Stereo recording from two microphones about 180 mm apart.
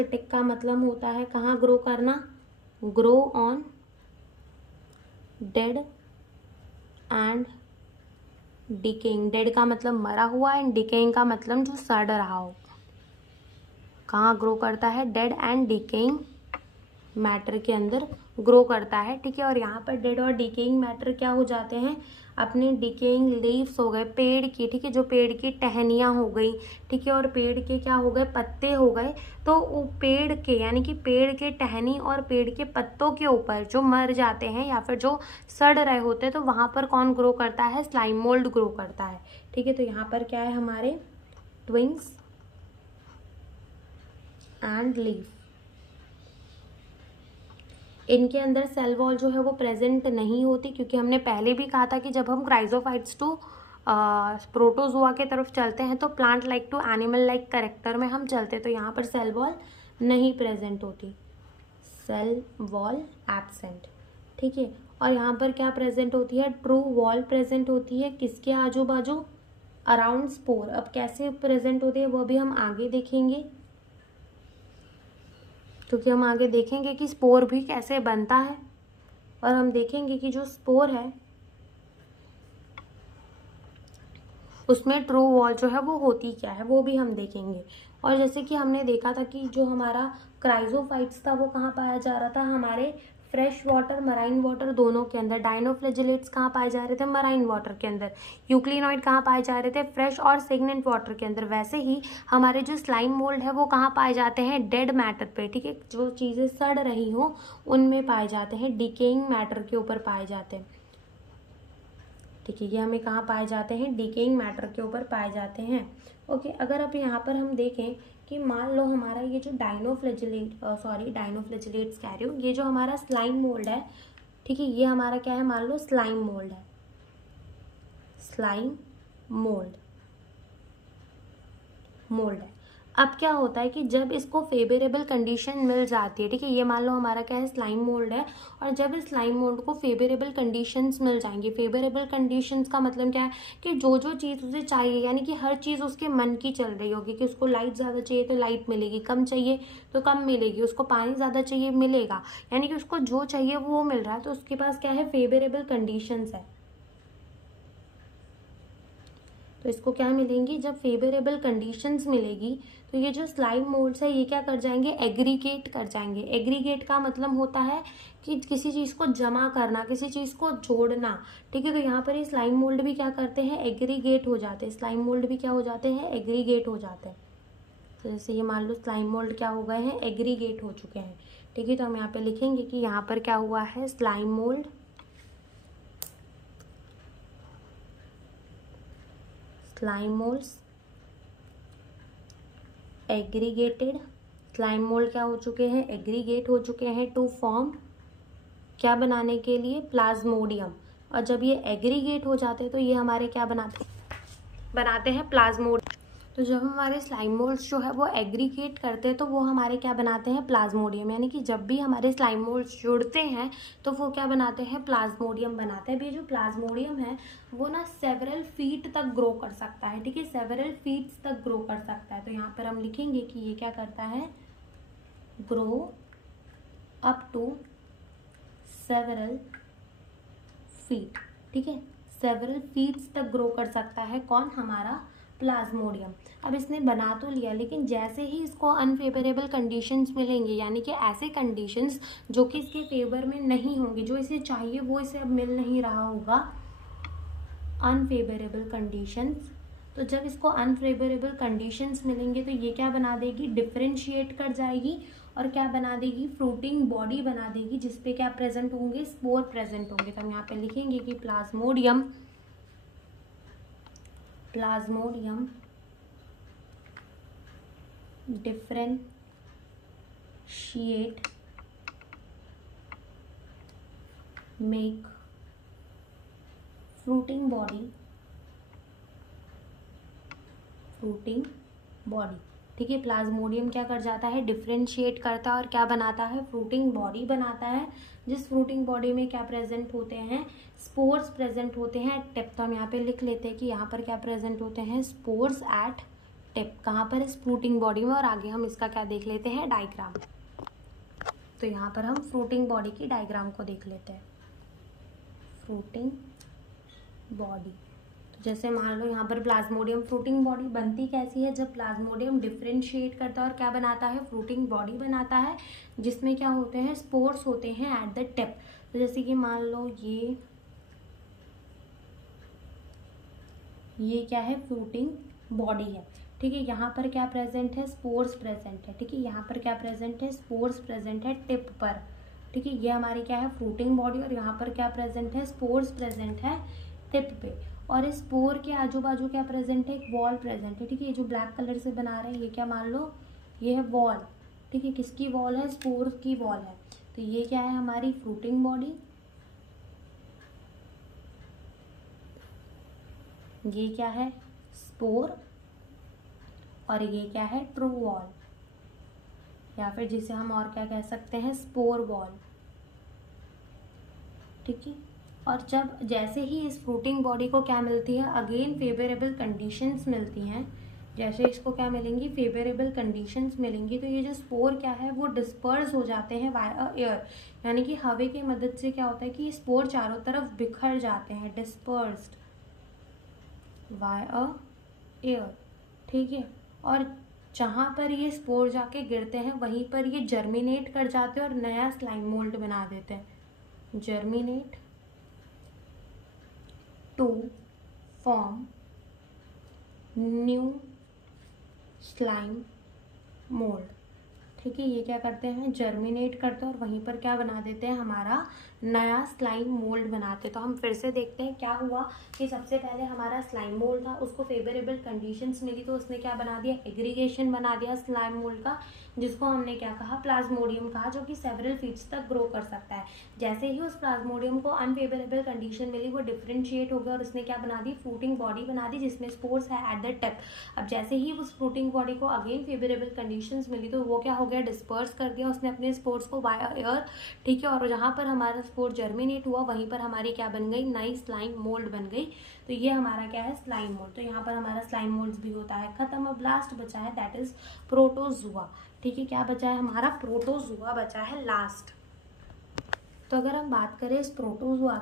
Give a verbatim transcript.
टिक का मतलब होता है कहाँ ग्रो करना, grow on dead and decaying. Dead का मतलब मरा हुआ एंड डिकेइंग का मतलब जो सड़ रहा हो। कहाँ ग्रो करता है, डेड एंड डिकेइंग मैटर के अंदर ग्रो करता है, ठीक है। और यहाँ पर डेड और डिकेइंग मैटर क्या हो जाते हैं, अपने डिकेइंग लीव्स हो गए पेड़ की, ठीक है, जो पेड़ की टहनियाँ हो गई, ठीक है, और पेड़ के क्या हो गए, पत्ते हो गए। तो वो पेड़ के यानी कि पेड़ के टहनी और पेड़ के पत्तों के ऊपर जो मर जाते हैं या फिर जो सड़ रहे होते हैं, तो वहाँ पर कौन ग्रो करता है, स्लाइम मोल्ड ग्रो करता है, ठीक है। तो यहाँ पर क्या है हमारे ट्विंग्स एंड लीफ, इनके अंदर सेल वॉल जो है वो प्रेजेंट नहीं होती, क्योंकि हमने पहले भी कहा था कि जब हम क्राइजोफाइट्स टू प्रोटोजोआ के तरफ चलते हैं तो plant like to animal like character में हम चलते हैं, तो यहाँ पर सेल वॉल नहीं प्रेजेंट होती, सेल वॉल एब्सेंट, ठीक है। और यहाँ पर क्या प्रेजेंट होती है, ट्रू वॉल प्रेजेंट होती है, किसके आजू बाजू, अराउंड स्पोर। अब कैसे प्रेजेंट होती है वो भी हम आगे देखेंगे, क्योंकि हम आगे देखेंगे कि स्पोर भी कैसे बनता है, और हम देखेंगे कि जो स्पोर है उसमें ट्रू वॉल जो है वो होती क्या है, वो भी हम देखेंगे। और जैसे कि हमने देखा था कि जो हमारा क्राइजोफाइट्स था वो कहाँ पाया जा रहा था, हमारे फ्रेश वाटर मराइन वाटर दोनों के अंदर। डाइनोफ्लैजिलेट्स कहाँ पाए जा रहे थे, मराइन वाटर के अंदर। यूक्लिनॉइड कहाँ पाए जा रहे थे, फ्रेश और स्टेग्नेंट वाटर के अंदर। वैसे ही हमारे जो स्लाइम मोल्ड है वो कहाँ पाए जाते हैं, डेड मैटर पे, ठीक है, जो चीज़ें सड़ रही हो उनमें पाए जाते हैं, डिकेइंग मैटर के ऊपर पाए जाते हैं, ठीक है। ये हमें कहाँ पाए जाते हैं, डिकेइंग मैटर के ऊपर पाए जाते हैं, ओके। अगर अब यहाँ पर हम देखें कि मान लो हमारा ये जो डाइनोफ्लैजिलेट सॉरी डाइनोफ्लैजिलेट्स कह रही हूँ, ये जो हमारा स्लाइम मोल्ड है, ठीक है, ये हमारा क्या है, मान लो स्लाइम मोल्ड है, स्लाइम मोल्ड मोल्ड है। अब क्या होता है कि जब इसको फेवरेबल कंडीशन मिल जाती है, ठीक है, ये मान लो हमारा क्या है, स्लाइम मोल्ड है, और जब इस स्लाइम मोल्ड को फेवरेबल कंडीशंस मिल जाएंगी, फेवरेबल कंडीशंस का मतलब क्या है कि जो जो चीज़ उसे चाहिए, यानी कि हर चीज़ उसके मन की चल रही होगी, कि उसको लाइट ज़्यादा चाहिए तो लाइट मिलेगी, कम चाहिए तो कम मिलेगी, उसको पानी ज़्यादा चाहिए मिलेगा, यानी कि उसको जो चाहिए वो मिल रहा है, तो उसके पास क्या है, फेवरेबल कंडीशंस है। तो इसको क्या मिलेंगी, जब फेवरेबल कंडीशंस मिलेगी तो ये जो स्लाइम मोल्ड्स है ये क्या कर जाएंगे, एग्रीगेट कर जाएंगे। एग्रीगेट का मतलब होता है कि किसी चीज़ को जमा करना, किसी चीज़ को जोड़ना, ठीक है। तो यहाँ पर ये स्लाइम मोल्ड भी क्या करते हैं, एग्रीगेट हो जाते हैं। स्लाइम मोल्ड भी क्या हो जाते हैं, एग्रीगेट हो जाते हैं। तो जैसे ये मान लो स्लाइम मोल्ड क्या हो गए हैं, एग्रीगेट हो चुके हैं, ठीक है। तो हम यहाँ पे लिखेंगे कि यहाँ पर क्या हुआ है, slime mould slime moulds aggregated, slime mould क्या हो चुके हैं, एग्रीगेट हो चुके हैं टू फॉर्म, क्या बनाने के लिए, प्लाज्मोडियम। और जब ये एग्रीगेट हो जाते हैं तो ये हमारे क्या बनाते बनाते हैं, प्लाज्मोडियम। तो जब हमारे स्लाइम मोल्ड्स जो है वो एग्रीगेट करते हैं तो वो हमारे क्या बनाते हैं, प्लाज्मोडियम। यानी कि जब भी हमारे स्लाइम मोल्ड्स जुड़ते हैं तो वो क्या बनाते हैं, प्लाज्मोडियम बनाते हैं। अब ये जो प्लाज्मोडियम है वो ना सेवरल फीट तक ग्रो कर सकता है, ठीक है, सेवरल फीट्स तक ग्रो कर सकता है। तो यहाँ पर हम लिखेंगे कि ये क्या करता है, grow up to several feet, ठीक है, सेवरल फीट्स तक ग्रो कर सकता है कौन, हमारा प्लाज्मोडियम। अब इसने बना तो लिया, लेकिन जैसे ही इसको अनफेवरेबल कंडीशंस मिलेंगे, यानी कि ऐसे कंडीशंस जो कि इसके फेवर में नहीं होंगे, जो इसे चाहिए वो इसे अब मिल नहीं रहा होगा, अनफेवरेबल कंडीशंस। तो जब इसको अनफेवरेबल कंडीशंस मिलेंगे तो ये क्या बना देगी, डिफरेंशिएट कर जाएगी और क्या बना देगी, फ्रूटिंग बॉडी बना देगी, जिसपे क्या प्रेजेंट होंगे, स्पोर प्रेजेंट होंगे। तो हम यहाँ पे लिखेंगे कि Plasmodium Plasmodium differentiate make fruiting body fruiting body ठीक है, प्लाज्मोडियम क्या कर जाता है, डिफरेंशिएट करता है और क्या बनाता है, फ्रूटिंग बॉडी बनाता है, जिस फ्रूटिंग बॉडी में क्या प्रेजेंट होते हैं, स्पोर्स प्रेजेंट होते हैं एट टिप। तो हम यहाँ पे लिख लेते हैं कि यहाँ पर क्या प्रेजेंट होते हैं, स्पोर्स एट टिप, कहाँ पर, इस फ्रूटिंग बॉडी में। और आगे हम इसका क्या देख लेते हैं, डायग्राम। तो यहाँ पर हम फ्रूटिंग बॉडी की डायग्राम को देख लेते हैं, फ्रूटिंग बॉडी। जैसे मान लो यहाँ पर प्लाज्मोडियम, फ्रूटिंग बॉडी बनती कैसी है, जब प्लाज्मोडियम डिफरेंशिएट करता है और क्या बनाता है, फ्रूटिंग बॉडी बनाता है, जिसमें क्या होते हैं, स्पोर्स होते हैं एट द टिप। तो जैसे कि मान लो ये ये क्या है, फ्रूटिंग बॉडी है, ठीक है। यहाँ पर क्या प्रेजेंट है, स्पोर्स प्रेजेंट है, ठीक है। यहाँ पर क्या प्रेजेंट है, स्पोर्स प्रेजेंट है टिप पर, ठीक है। ये हमारी क्या है, फ्रूटिंग बॉडी, और यहाँ पर क्या प्रेजेंट है, स्पोर्स प्रेजेंट है टिप पे। और इस स्पोर के आजू बाजू क्या प्रेजेंट है, एक वॉल प्रेजेंट है, ठीक है। ये जो ब्लैक कलर से बना रहे हैं ये क्या मान लो, ये है वॉल, ठीक है। किसकी वॉल है, स्पोर की वॉल है। तो ये क्या है, हमारी फ्रूटिंग बॉडी, ये क्या है, स्पोर, और ये क्या है, ट्रू वॉल, या फिर जिसे हम और क्या कह सकते हैं, स्पोर वॉल, ठीक है। और जब जैसे ही इस फ्रूटिंग बॉडी को क्या मिलती है, अगेन फेवरेबल कंडीशंस मिलती हैं, जैसे इसको क्या मिलेंगी, फेवरेबल कंडीशंस मिलेंगी, तो ये जो स्पोर क्या है वो डिस्पर्स हो जाते हैं वाया एयर, यानी कि हवा की मदद से क्या होता है कि स्पोर चारों तरफ बिखर जाते हैं, डिस्पर्स्ड वाया एयर, ठीक है। और जहाँ पर ये स्पोर जाके गिरते हैं वहीं पर ये जर्मिनेट कर जाते हैं और नया स्लाइम मोल्ड बना देते हैं, germinate to form new slime mould, ठीक है। ये क्या करते हैं, जर्मिनेट करते हैं और वहीं पर क्या बना देते हैं, हमारा नया स्लाइम मोल्ड बनाते हैं। तो हम फिर से देखते हैं क्या हुआ कि सबसे पहले हमारा स्लाइम मोल्ड था, उसको फेवरेबल कंडीशंस मिली तो उसने क्या बना दिया, एग्रीगेशन बना दिया स्लाइम मोल्ड का, जिसको हमने क्या कहा, प्लाज्मोडियम कहा, जो कि सेवरल फीट्स तक ग्रो कर सकता है। जैसे ही उस प्लाज्मोडियम को अनफेवरेबल कंडीशन मिली वो डिफरेंशिएट हो गया और उसने क्या बना दी, फ्रूटिंग बॉडी बना दी, जिसमें स्पोर्स है एट द टिप। अब जैसे ही उस फ्रूटिंग बॉडी को अगेन फेवरेबल कंडीशंस मिली तो वो क्या हो गया, डिस्पर्स कर दिया उसने अपने स्पोर्स को वाया एयर, ठीक है। और जहाँ पर हमारा स्पोर जर्मिनेट हुआ वहीं पर हमारी क्या बन गई, नई स्लाइम मोल्ड बन गई। तो ये हमारा क्या है, स्लाइम मोल्ड। तो यहाँ पर हमारा स्लाइम मोल्ड भी होता है खत्म। अब लास्ट बचा है दैट इज प्रोटोजुआ, ठीक है। क्या बचा है, हमारा प्रोटोजुआ बचा है लास्ट। तो अगर हम बात करें इस प्रोटोजुआ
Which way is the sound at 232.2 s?
35° right (ahead or behind).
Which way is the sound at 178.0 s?
20° right (ahead or behind).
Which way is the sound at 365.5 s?
35° right (ahead or behind).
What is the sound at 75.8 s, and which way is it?
Speech, 20° right (ahead or behind).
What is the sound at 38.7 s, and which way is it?
A woman's voice, 25° right (ahead or behind).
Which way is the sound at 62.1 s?
25° right (ahead or behind).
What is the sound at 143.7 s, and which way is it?
A woman's voice, 25° right (ahead or behind).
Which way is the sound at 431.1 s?
35° right (ahead or behind).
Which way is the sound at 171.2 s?
20° right (ahead or behind).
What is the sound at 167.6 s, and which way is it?
Speech, 35° right (ahead or behind).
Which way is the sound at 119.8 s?
45° right (ahead or behind).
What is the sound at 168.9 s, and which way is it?
A woman's voice, 40° right (ahead or behind).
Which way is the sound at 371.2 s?
40° right (ahead or behind).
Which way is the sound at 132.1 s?
30° right (ahead or behind).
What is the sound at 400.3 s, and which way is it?
A woman's voice, 35° right (ahead or behind).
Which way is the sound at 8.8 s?
25° right (ahead or behind).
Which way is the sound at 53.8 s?
10° right (ahead or behind).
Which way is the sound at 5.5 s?
25° right (ahead or behind).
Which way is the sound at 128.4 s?
20° right (ahead or behind).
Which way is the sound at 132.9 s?
20° right (ahead or behind).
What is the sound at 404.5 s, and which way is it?
A woman's voice, 35° right (ahead or behind).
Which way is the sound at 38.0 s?
10° right (ahead or behind).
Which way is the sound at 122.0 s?
20° right (ahead or behind).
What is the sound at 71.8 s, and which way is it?
Speech, 30° right (ahead or behind).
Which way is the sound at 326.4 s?
35° right (ahead or behind).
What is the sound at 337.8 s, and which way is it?
A woman's voice, 40° right (ahead or behind).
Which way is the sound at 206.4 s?
25° right (ahead or behind).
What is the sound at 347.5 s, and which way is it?
A woman's voice, 40° right (ahead or behind).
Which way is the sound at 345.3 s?
40° right (ahead or behind).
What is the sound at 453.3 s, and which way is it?
A woman's voice, 35° right (ahead or behind).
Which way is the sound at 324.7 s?
35° right (ahead or behind).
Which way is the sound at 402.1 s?
35° right (ahead or behind).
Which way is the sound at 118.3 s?
45° right (ahead or behind).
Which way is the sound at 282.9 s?
35° right (ahead or behind).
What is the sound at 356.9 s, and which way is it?
A woman's voice, 35° right (ahead or behind).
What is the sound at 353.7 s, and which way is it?
A woman's voice, 40° right (ahead or behind).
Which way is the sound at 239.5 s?
25° right (ahead or behind).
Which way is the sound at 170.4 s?
40° right (ahead or behind).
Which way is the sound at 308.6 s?
40° right (ahead or behind).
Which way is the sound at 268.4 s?
35° right (ahead or behind).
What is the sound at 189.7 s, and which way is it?
A woman's voice, 20° right (ahead or behind).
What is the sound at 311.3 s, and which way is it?
A woman's voice, 50° right (ahead or behind).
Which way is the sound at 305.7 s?
65° right (ahead or behind).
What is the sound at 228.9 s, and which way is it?
A woman's voice, 35° right (ahead or behind).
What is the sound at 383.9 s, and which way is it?
A woman's voice, 40° right (ahead or behind).